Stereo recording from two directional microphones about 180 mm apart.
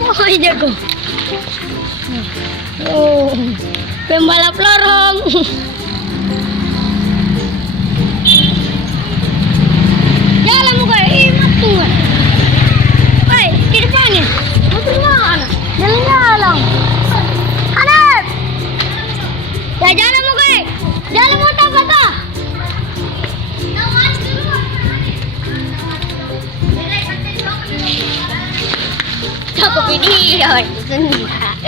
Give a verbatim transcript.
ওই দেখো oh pembalap lorong jalan muka ini matungan hai di depannya motor mana jalan-jalan Hanif ya jalan muka jalan motor apa aku video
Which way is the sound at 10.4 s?
30° right (ahead or behind).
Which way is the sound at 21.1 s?
30° right (ahead or behind).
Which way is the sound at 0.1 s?
55° right (ahead or behind).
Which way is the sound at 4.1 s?
30° right (ahead or behind).